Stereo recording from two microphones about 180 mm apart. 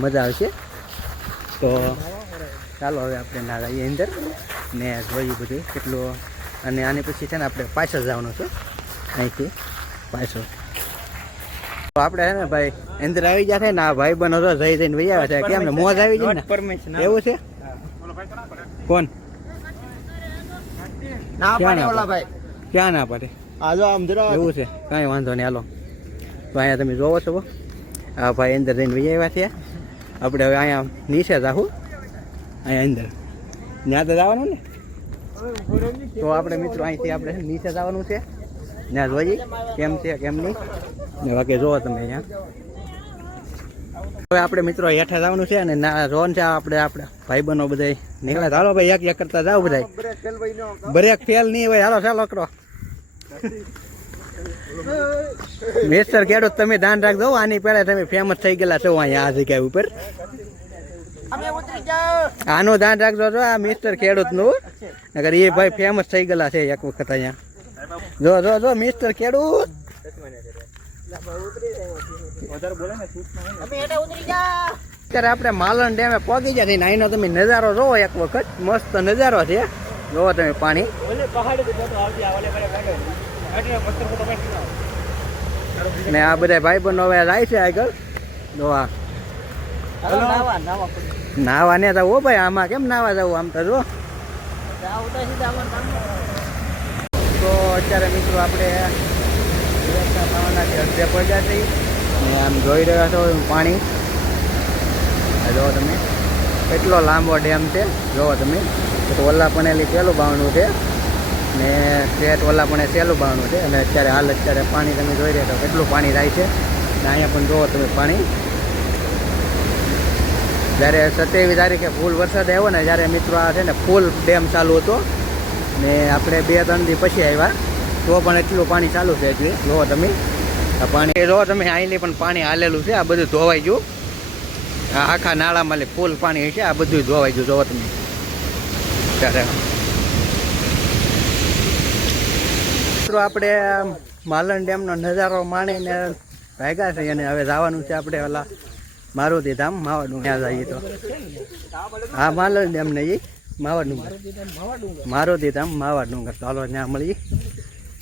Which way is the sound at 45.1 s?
35° left (ahead or behind).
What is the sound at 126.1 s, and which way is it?
Speech, 20° left (ahead or behind).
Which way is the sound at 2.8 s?
15° left (ahead or behind).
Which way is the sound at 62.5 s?
25° left (ahead or behind).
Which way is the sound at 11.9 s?
10° left (ahead or behind).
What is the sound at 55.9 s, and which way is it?
Speech, 20° left (ahead or behind).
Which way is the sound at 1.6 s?
45° left (ahead or behind).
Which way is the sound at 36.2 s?
5° left (ahead or behind).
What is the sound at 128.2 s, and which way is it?
Speech, 25° left (ahead or behind).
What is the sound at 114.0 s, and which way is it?
Speech, 15° left (ahead or behind).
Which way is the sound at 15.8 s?
30° left (ahead or behind).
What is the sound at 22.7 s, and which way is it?
Speech, 35° left (ahead or behind).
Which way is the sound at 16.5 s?
65° left (ahead or behind).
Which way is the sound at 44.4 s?
15° left (ahead or behind).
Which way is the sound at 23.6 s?
40° right (ahead or behind).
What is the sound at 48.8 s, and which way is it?
A man's voice, 40° left (ahead or behind).